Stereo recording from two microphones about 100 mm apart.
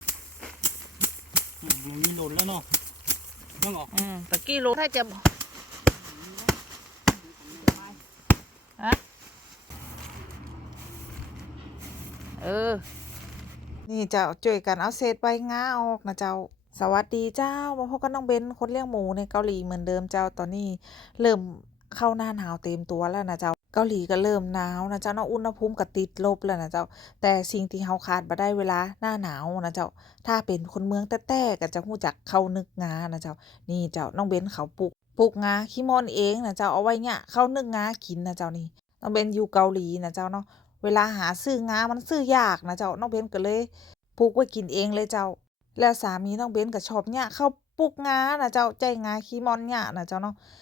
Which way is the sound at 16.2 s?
45° left (ahead or behind).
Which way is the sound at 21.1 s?
45° left (ahead or behind).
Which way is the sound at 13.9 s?
40° left (ahead or behind).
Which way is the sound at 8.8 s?
10° right (ahead or behind).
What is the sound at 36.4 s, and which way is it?
A woman's voice, 35° left (ahead or behind).